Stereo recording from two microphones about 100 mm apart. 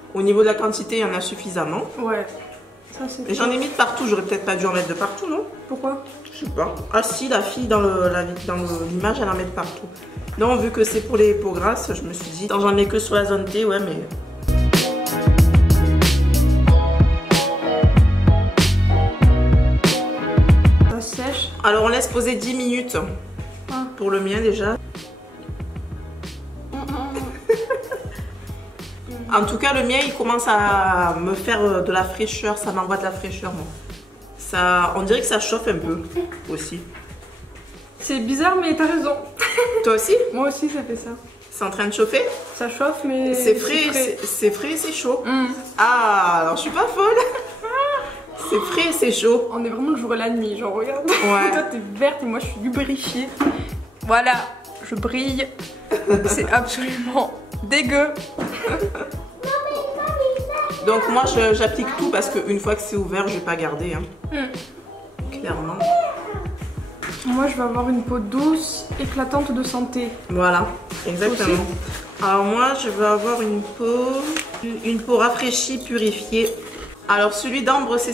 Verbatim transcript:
Au niveau de la quantité, il y en a suffisamment. Ouais. Et j'en ai mis de partout, j'aurais peut-être pas dû en mettre de partout, non? Pourquoi? Je sais pas. Ah si, la fille dans l'image, elle en met de partout. Non, vu que c'est pour les peaux grasses, je me suis dit, j'en mets que sur la zone T, ouais, mais... Ça sèche. Alors on laisse poser dix minutes ah. pour le mien déjà. En tout cas, le mien, il commence à me faire de la fraîcheur. Ça m'envoie de la fraîcheur, moi. Ça, on dirait que ça chauffe un peu aussi. C'est bizarre, mais t'as raison. Toi aussi? Moi aussi, ça fait ça. C'est en train de chauffer? Ça chauffe, mais... C'est frais, c'est frais et c'est chaud. Mm. Ah, alors je suis pas folle. C'est frais et c'est chaud. On est vraiment le jour et la nuit, genre, regarde. Ouais. Toi, t'es verte et moi, je suis lubrifiée. Voilà, je brille. C'est absolument dégueu. Donc moi j'applique tout parce qu'une fois que c'est ouvert je vais pas garder hein. mm. Clairement. Moi je vais avoir une peau douce, éclatante de santé. Voilà, exactement. Alors moi je vais avoir une peau Une peau rafraîchie, purifiée. Alors celui d'Ambre c'est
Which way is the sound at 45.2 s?
10° right (ahead or behind).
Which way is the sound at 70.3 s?
5° left (ahead or behind).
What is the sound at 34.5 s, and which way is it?
A woman's voice, 5° left (ahead or behind).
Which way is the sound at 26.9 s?
5° left (ahead or behind).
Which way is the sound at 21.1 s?
10° right (ahead or behind).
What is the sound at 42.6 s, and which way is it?
Speech, 15° right (ahead or behind).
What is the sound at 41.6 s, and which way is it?
Speech, centre (ahead or behind).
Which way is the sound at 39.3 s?
15° right (ahead or behind).